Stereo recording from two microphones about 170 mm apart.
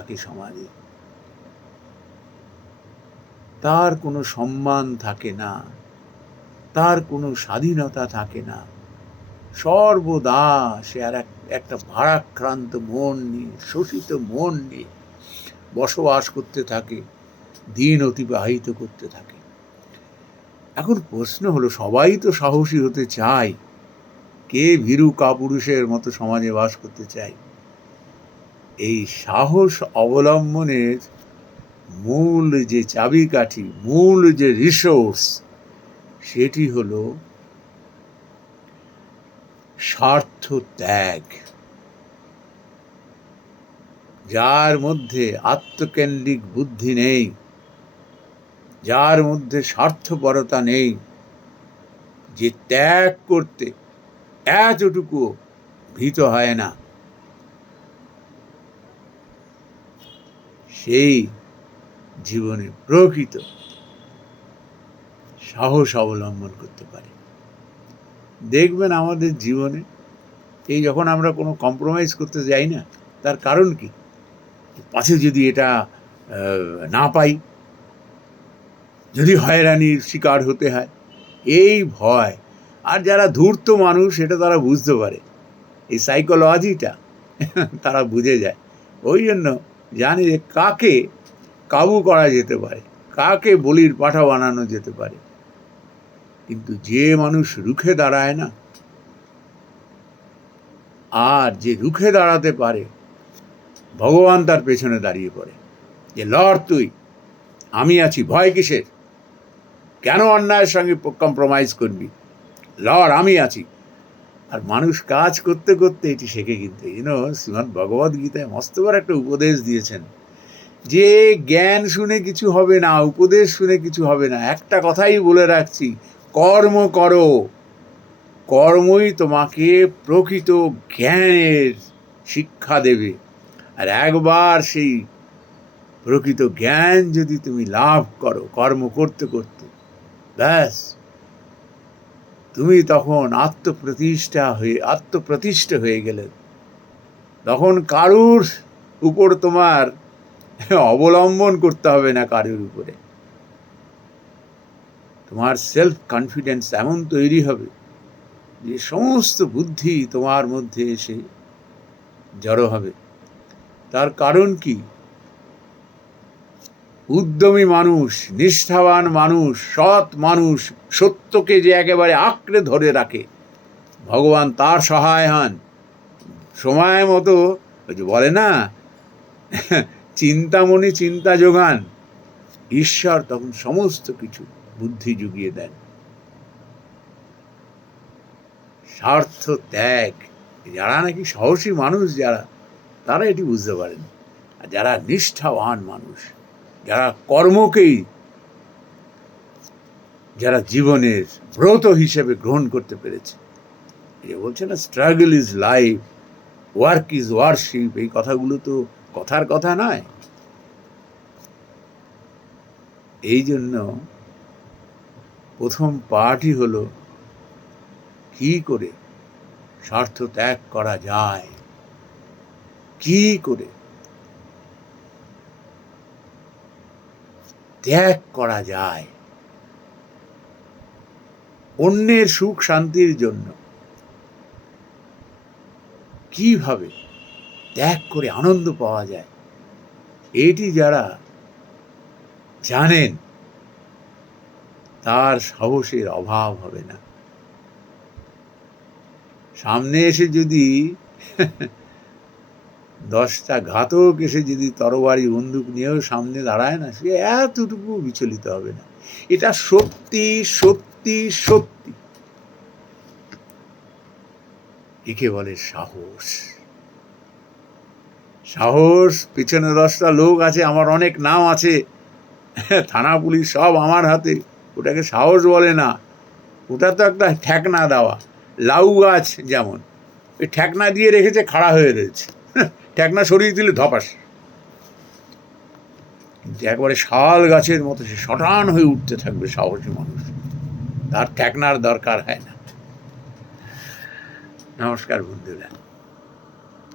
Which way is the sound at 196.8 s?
15° right (ahead or behind).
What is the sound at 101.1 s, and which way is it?
A man's voice, 15° right (ahead or behind).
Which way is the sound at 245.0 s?
15° right (ahead or behind).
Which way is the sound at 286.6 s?
15° right (ahead or behind).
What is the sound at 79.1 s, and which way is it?
Speech, 15° right (ahead or behind).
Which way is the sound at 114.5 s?
20° right (ahead or behind).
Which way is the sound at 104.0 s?
20° right (ahead or behind).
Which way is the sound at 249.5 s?
15° right (ahead or behind).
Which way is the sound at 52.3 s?
15° right (ahead or behind).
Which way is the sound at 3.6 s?
15° right (ahead or behind).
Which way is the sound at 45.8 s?
20° right (ahead or behind).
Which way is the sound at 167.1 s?
20° right (ahead or behind).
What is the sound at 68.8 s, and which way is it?
Speech, 15° right (ahead or behind).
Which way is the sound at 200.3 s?
15° right (ahead or behind).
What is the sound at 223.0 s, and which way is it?
Speech, 15° right (ahead or behind).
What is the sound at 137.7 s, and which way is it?
Speech, 15° right (ahead or behind).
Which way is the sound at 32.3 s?
20° right (ahead or behind).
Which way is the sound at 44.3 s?
15° right (ahead or behind).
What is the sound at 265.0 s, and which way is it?
A man's voice, 15° right (ahead or behind).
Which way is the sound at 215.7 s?
15° right (ahead or behind).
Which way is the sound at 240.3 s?
15° right (ahead or behind).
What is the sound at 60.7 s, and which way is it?
A man's voice, 15° right (ahead or behind).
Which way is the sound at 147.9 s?
15° right (ahead or behind).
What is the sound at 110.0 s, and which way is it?
A man's voice, 15° right (ahead or behind).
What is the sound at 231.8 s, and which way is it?
Speech, 20° right (ahead or behind).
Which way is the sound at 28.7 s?
15° right (ahead or behind).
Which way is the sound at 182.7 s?
20° right (ahead or behind).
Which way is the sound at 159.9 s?
20° right (ahead or behind).